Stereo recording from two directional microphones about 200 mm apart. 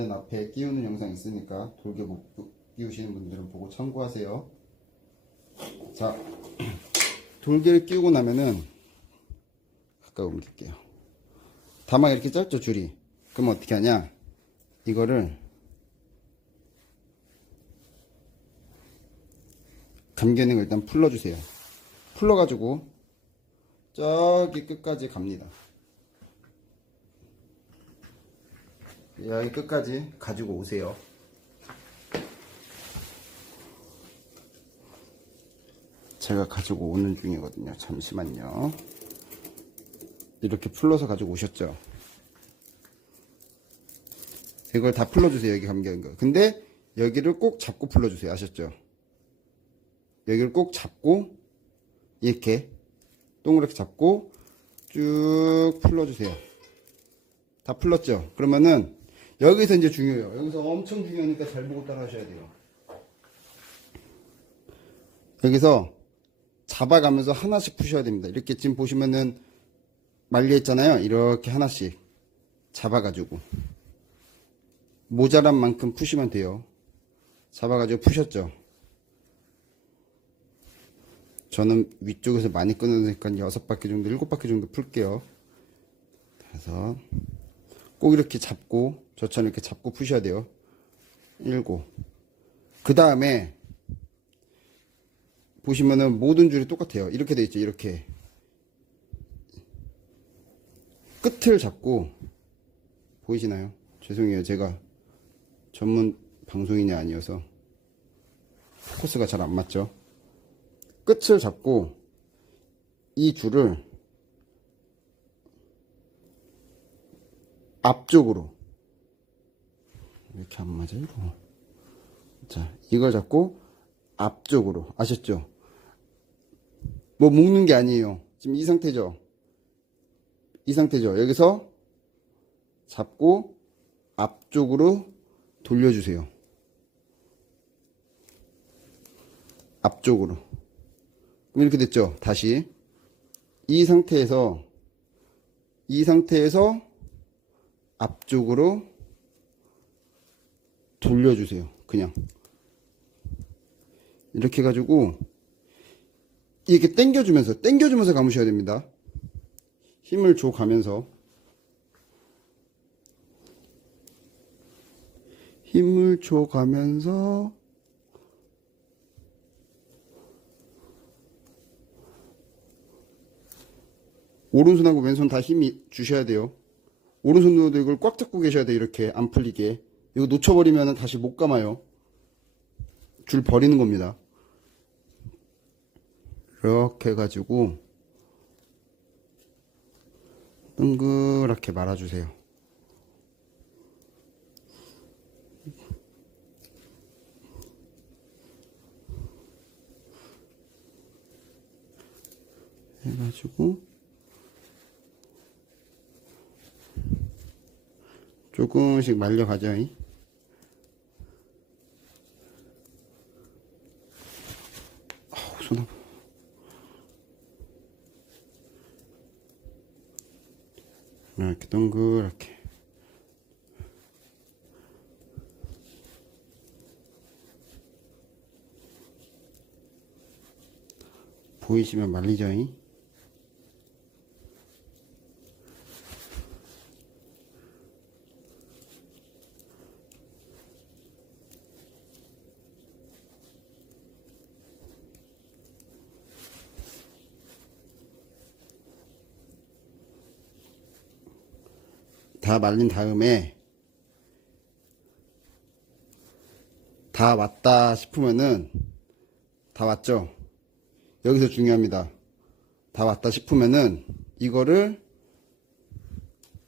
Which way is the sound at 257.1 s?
45° right (ahead or behind).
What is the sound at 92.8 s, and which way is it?
Speech, 45° right (ahead or behind).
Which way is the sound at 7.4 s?
45° left (ahead or behind).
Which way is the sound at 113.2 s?
25° right (ahead or behind).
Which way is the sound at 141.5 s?
35° right (ahead or behind).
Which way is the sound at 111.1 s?
25° right (ahead or behind).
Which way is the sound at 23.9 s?
30° left (ahead or behind).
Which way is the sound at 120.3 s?
25° right (ahead or behind).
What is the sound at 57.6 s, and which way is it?
Speech, 40° right (ahead or behind).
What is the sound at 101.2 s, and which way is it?
Speech, 45° right (ahead or behind).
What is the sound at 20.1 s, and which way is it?
Speech, 35° left (ahead or behind).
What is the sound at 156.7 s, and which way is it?
Speech, 35° right (ahead or behind).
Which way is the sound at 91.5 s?
40° right (ahead or behind).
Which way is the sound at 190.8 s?
45° right (ahead or behind).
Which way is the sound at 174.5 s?
45° right (ahead or behind).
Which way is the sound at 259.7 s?
45° right (ahead or behind).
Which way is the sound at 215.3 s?
45° right (ahead or behind).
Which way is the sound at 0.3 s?
35° left (ahead or behind).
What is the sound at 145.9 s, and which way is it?
Speech, 40° right (ahead or behind).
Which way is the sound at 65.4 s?
40° right (ahead or behind).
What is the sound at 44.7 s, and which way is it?
Speech, 45° right (ahead or behind).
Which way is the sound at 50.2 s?
40° right (ahead or behind).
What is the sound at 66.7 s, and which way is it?
Speech, 40° right (ahead or behind).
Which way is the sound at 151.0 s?
35° right (ahead or behind).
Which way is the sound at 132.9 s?
25° right (ahead or behind).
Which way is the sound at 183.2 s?
35° right (ahead or behind).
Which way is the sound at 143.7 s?
30° right (ahead or behind).